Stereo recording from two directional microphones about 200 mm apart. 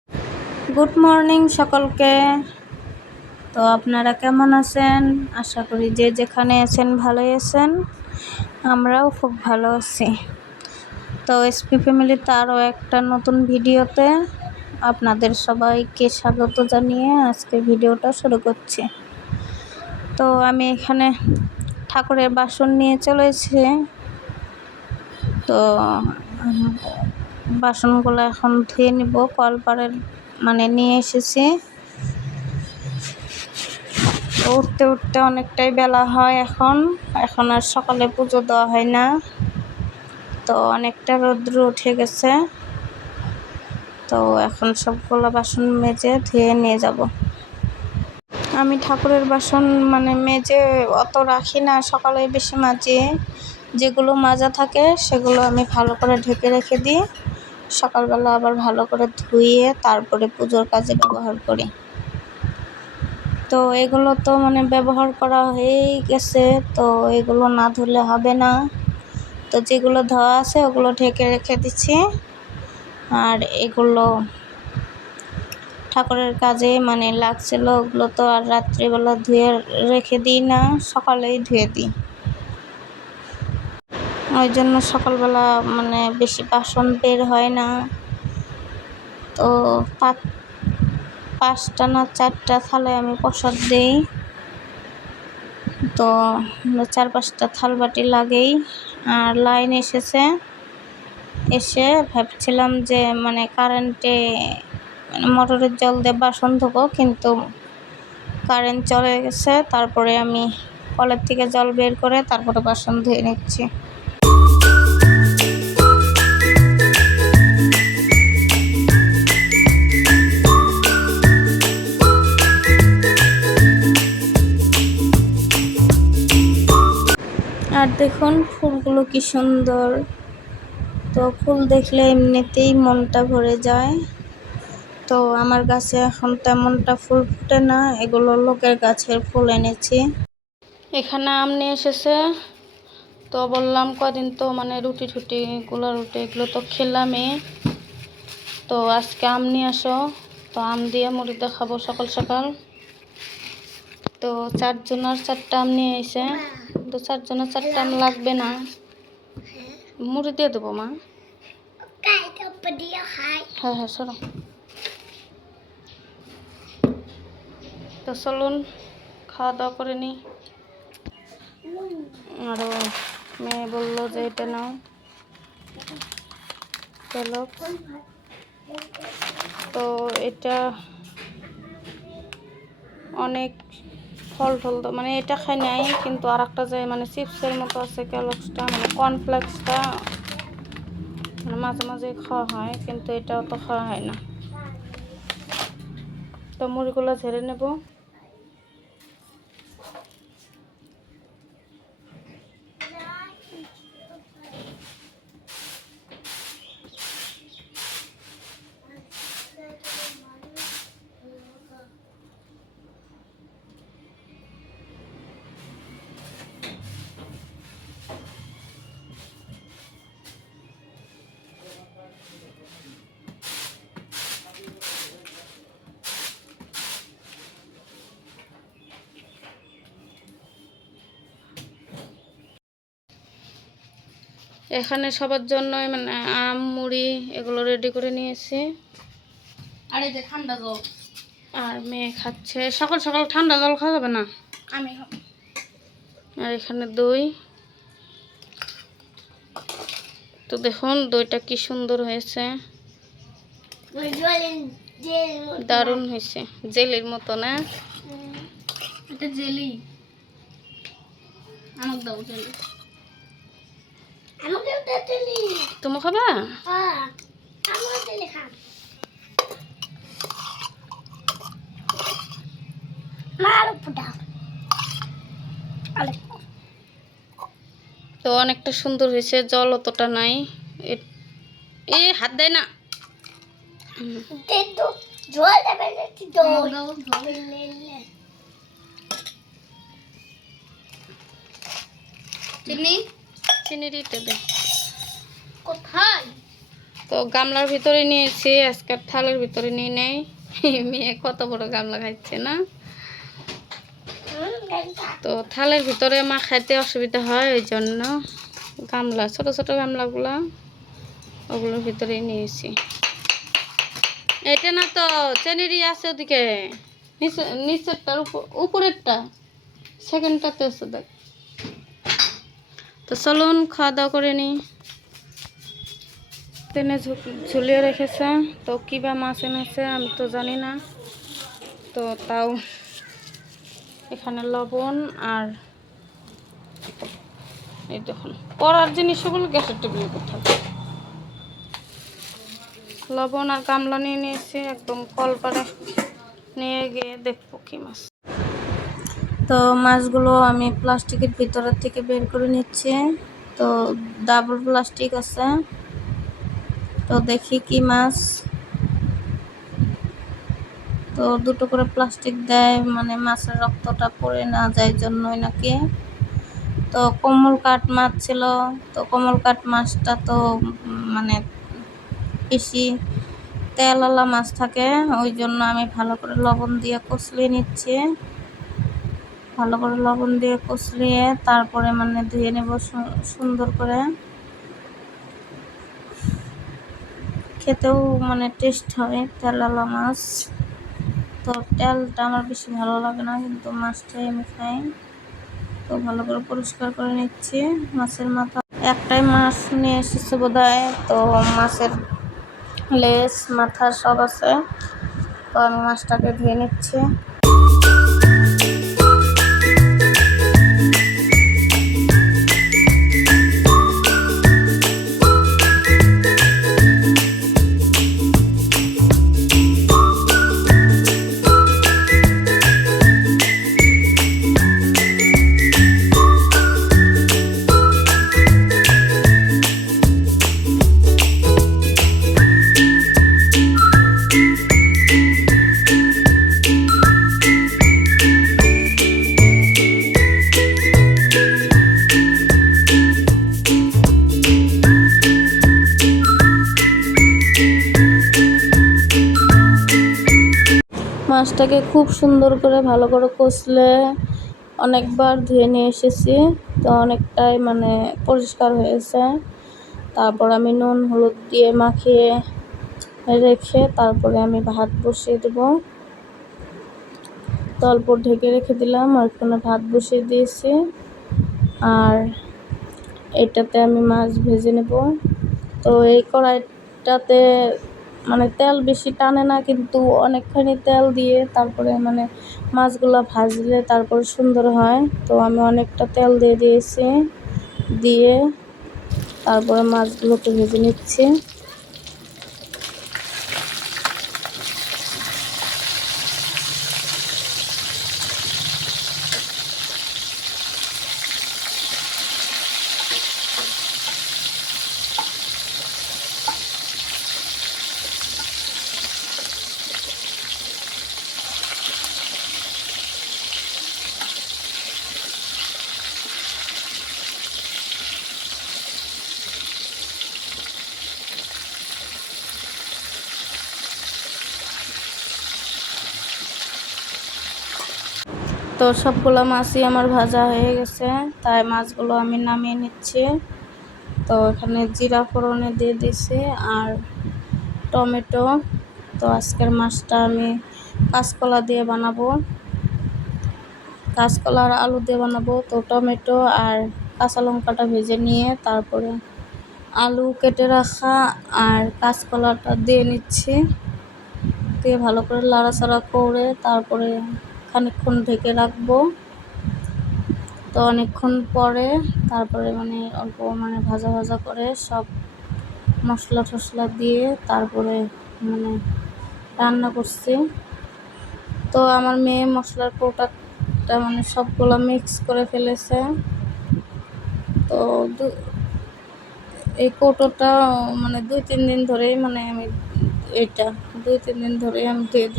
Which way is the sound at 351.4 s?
5° left (ahead or behind).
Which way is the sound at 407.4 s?
Centre (ahead or behind).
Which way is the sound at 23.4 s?
35° left (ahead or behind).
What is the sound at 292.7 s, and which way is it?
Speech, 45° right (ahead or behind).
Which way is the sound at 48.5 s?
20° left (ahead or behind).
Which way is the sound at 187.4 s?
Centre (ahead or behind).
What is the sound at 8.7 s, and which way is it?
Speech, 35° left (ahead or behind).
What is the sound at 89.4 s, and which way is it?
A woman's voice, 15° left (ahead or behind).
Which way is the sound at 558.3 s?
15° left (ahead or behind).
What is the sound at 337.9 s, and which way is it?
Speech, centre (ahead or behind).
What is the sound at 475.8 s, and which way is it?
Speech, 15° left (ahead or behind).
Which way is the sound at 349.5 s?
5° left (ahead or behind).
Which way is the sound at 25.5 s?
35° left (ahead or behind).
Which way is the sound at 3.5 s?
5° left (ahead or behind).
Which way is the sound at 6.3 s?
35° left (ahead or behind).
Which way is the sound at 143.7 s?
5° right (ahead or behind).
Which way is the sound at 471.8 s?
15° left (ahead or behind).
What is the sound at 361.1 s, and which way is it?
Speech, 5° left (ahead or behind).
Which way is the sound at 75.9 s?
15° left (ahead or behind).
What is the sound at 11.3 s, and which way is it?
Speech, 30° left (ahead or behind).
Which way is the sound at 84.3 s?
15° left (ahead or behind).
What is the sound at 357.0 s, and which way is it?
Speech, 10° left (ahead or behind).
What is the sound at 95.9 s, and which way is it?
A woman's voice, 10° left (ahead or behind).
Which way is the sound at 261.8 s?
20° right (ahead or behind).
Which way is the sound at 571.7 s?
10° left (ahead or behind).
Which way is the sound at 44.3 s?
15° left (ahead or behind).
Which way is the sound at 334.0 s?
Centre (ahead or behind).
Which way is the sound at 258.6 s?
40° right (ahead or behind).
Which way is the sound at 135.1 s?
25° left (ahead or behind).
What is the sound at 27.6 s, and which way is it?
Speech, 35° left (ahead or behind).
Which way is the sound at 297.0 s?
5° left (ahead or behind).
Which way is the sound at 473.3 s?
15° left (ahead or behind).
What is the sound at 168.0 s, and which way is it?
Speech, centre (ahead or behind).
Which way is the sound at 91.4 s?
15° left (ahead or behind).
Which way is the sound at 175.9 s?
10° left (ahead or behind).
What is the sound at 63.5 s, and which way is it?
Speech, 15° left (ahead or behind).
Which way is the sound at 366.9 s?
Centre (ahead or behind).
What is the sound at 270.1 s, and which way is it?
Stir, 20° right (ahead or behind).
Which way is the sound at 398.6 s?
10° left (ahead or behind).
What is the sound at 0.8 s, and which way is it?
Speech, 10° left (ahead or behind).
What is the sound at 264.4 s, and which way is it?
A child's voice, 25° left (ahead or behind).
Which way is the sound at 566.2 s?
10° left (ahead or behind).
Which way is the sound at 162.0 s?
50° right (ahead or behind).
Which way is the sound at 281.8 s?
5° left (ahead or behind).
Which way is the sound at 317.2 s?
20° left (ahead or behind).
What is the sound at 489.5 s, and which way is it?
Speech, 15° left (ahead or behind).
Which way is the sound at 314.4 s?
Centre (ahead or behind).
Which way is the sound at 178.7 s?
5° right (ahead or behind).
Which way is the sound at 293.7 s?
Centre (ahead or behind).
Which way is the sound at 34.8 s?
10° left (ahead or behind).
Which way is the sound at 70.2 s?
15° left (ahead or behind).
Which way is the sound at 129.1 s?
5° left (ahead or behind).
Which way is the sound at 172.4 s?
10° right (ahead or behind).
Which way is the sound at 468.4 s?
20° left (ahead or behind).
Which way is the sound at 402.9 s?
15° left (ahead or behind).